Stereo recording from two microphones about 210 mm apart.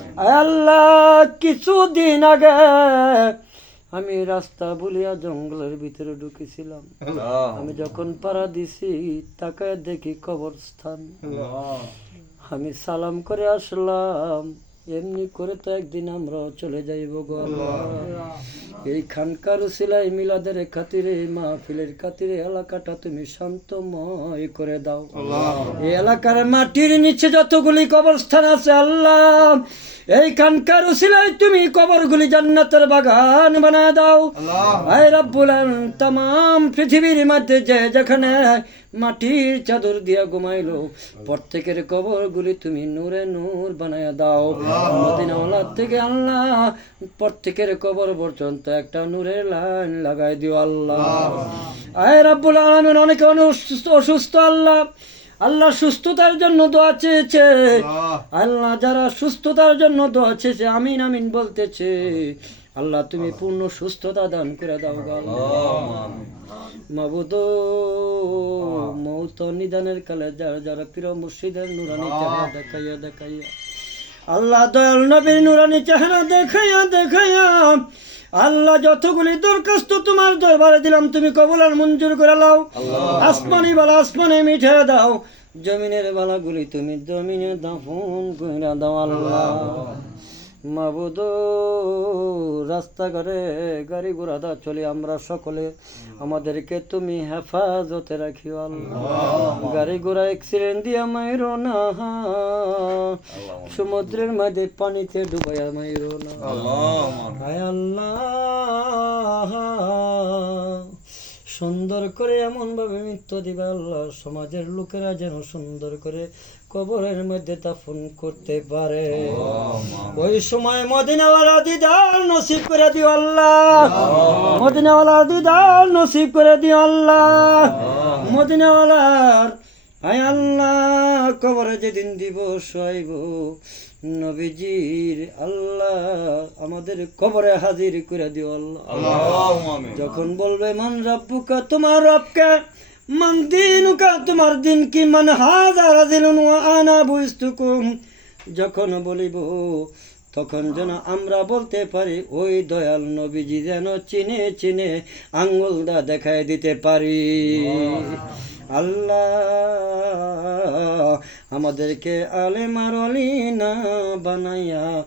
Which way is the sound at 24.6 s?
55° right (ahead or behind).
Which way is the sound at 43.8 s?
55° right (ahead or behind).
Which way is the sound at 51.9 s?
55° right (ahead or behind).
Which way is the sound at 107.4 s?
40° left (ahead or behind).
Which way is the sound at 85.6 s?
55° right (ahead or behind).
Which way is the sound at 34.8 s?
55° right (ahead or behind).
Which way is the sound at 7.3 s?
Centre (ahead or behind).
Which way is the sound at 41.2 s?
55° right (ahead or behind).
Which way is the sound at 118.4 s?
40° left (ahead or behind).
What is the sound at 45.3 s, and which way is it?
Speech, 55° right (ahead or behind).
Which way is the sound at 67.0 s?
60° right (ahead or behind).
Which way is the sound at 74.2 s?
60° right (ahead or behind).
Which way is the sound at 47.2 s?
50° right (ahead or behind).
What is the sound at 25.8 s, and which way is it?
Speech, 55° right (ahead or behind).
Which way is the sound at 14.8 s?
15° right (ahead or behind).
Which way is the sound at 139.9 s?
45° right (ahead or behind).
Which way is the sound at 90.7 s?
10° right (ahead or behind).